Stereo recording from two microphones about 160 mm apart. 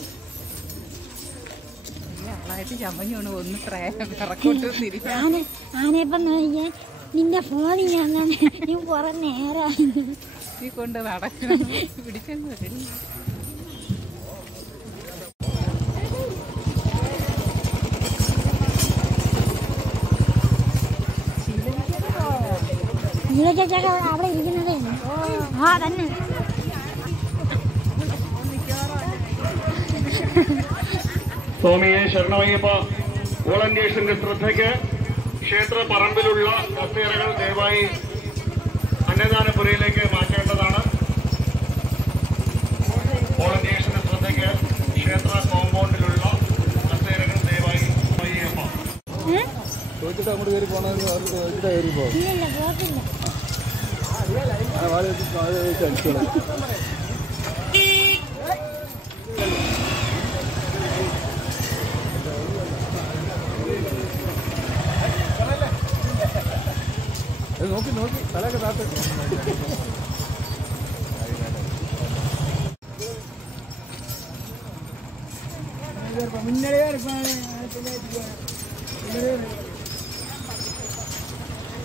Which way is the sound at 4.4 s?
40° right (ahead or behind).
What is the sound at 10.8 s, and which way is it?
Speech, centre (ahead or behind).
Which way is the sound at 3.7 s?
5° left (ahead or behind).